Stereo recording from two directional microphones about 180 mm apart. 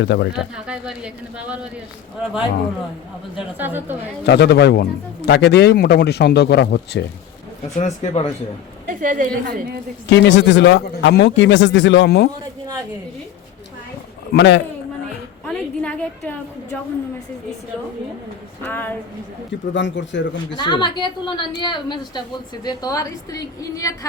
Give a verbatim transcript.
চাচাতো ভাই বোন, তাকে দিয়েই মোটামুটি সন্দেহ করা হচ্ছে। কি মেসেজ দিছিল আম্মু? কি মেসেজ দিছিল আম্মু? মানে অনেক দিন আগে একটা জঘন্য মেসেজ দিছিল। আর কি প্রদান করছে এরকম কিছু? আমাকে তুলনা নিয়ে মেসেজটা বলছে যে তোমার স্ত্রী কি নিয়ে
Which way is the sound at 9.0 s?
50° right (ahead or behind).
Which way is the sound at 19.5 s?
85° left.